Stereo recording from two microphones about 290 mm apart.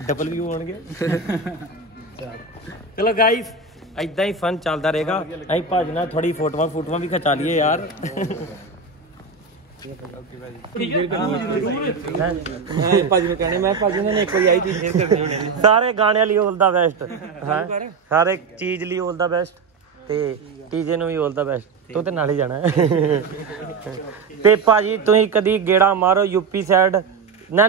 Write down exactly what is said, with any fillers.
Double view ਹੋਣਗੇ। ਚਲੋ guys ਏਦਾਂ ਹੀ ਫਨ ਚੱਲਦਾ ਰਹੇਗਾ। ਅਸੀਂ ਭੱਜ ਨਾਲ ਥੋੜੀ ਫੋਟੋਆਂ ਫੋਟੋਆਂ ਵੀ ਖਿਚਾ ਲਈਏ ਯਾਰ। ਭਾਜੀ ਨੂੰ ਕਹਿਣੇ ਮੈਂ ਭਾਜੀ ਨੇ ਇੱਕ ਵਾਰੀ ਆਈ ਚੀਜ਼ ਸ਼ੇਅਰ ਕਰਨੀ ਹੋਣੀ। ਸਾਰੇ ਗਾਣਿਆਂ ਲਈ ਆਲ ਦਾ ਬੈਸਟ ਹੈ, ਸਾਰੇ ਚੀਜ਼ ਲਈ ਆਲ ਦਾ ਬੈਸਟ ਤੇ ਟੀਜੇ ਨੂੰ ਵੀ ਆਲ ਦਾ ਬੈਸਟ। ਤੂੰ ਤੇ ਨਾਲ ਹੀ ਜਾਣਾ ਤੇ ਭਾਜੀ ਤੁਸੀਂ ਕਦੀ ਗੇੜਾ ਮਾਰੋ ਯੂਪੀ ਸਾਈਡ।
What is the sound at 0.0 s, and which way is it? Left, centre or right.
A man's voice, left.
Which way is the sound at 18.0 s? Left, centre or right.
Centre.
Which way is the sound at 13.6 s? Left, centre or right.
Centre.